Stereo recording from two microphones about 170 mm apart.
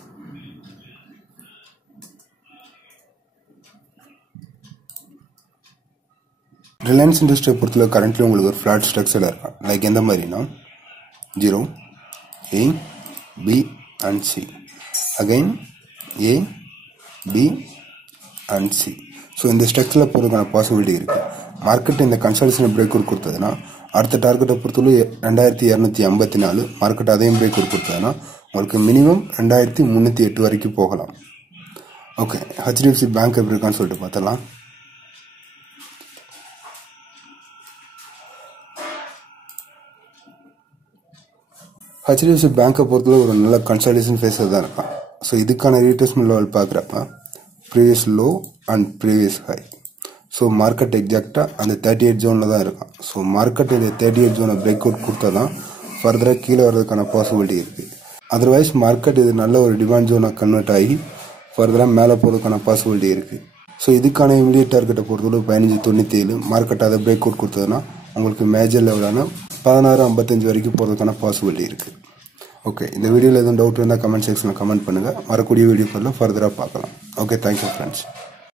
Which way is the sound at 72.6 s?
15° right (ahead or behind).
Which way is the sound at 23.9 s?
25° right (ahead or behind).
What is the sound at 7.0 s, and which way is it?
Speech, 20° right (ahead or behind).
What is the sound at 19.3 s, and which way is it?
Rub, 30° right (ahead or behind).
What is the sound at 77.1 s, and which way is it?
Speech, 20° right (ahead or behind).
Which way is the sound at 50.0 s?
25° right (ahead or behind).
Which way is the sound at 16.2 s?
25° right (ahead or behind).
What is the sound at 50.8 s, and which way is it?
Speech, 30° right (ahead or behind).